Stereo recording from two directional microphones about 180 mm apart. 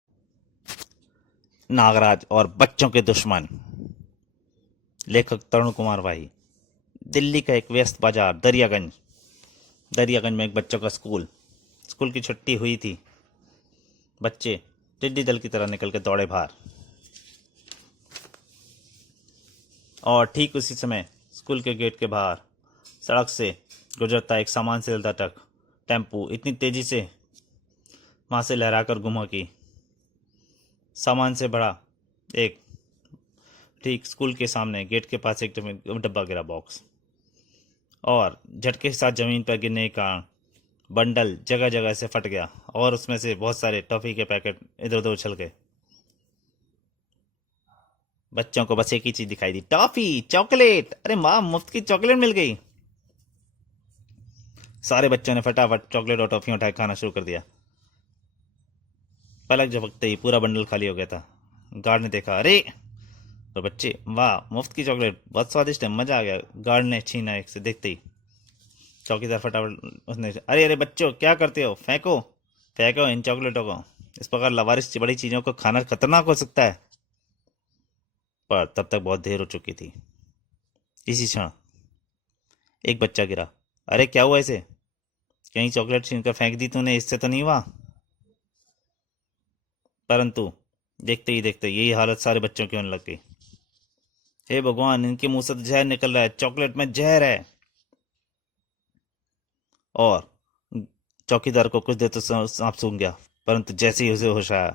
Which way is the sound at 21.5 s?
30° left (ahead or behind).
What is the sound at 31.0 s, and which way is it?
Speech, 40° left (ahead or behind).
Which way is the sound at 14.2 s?
35° left (ahead or behind).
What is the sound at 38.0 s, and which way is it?
Speech, 45° left (ahead or behind).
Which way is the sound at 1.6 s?
50° left (ahead or behind).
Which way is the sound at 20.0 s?
35° left (ahead or behind).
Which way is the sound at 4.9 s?
45° left (ahead or behind).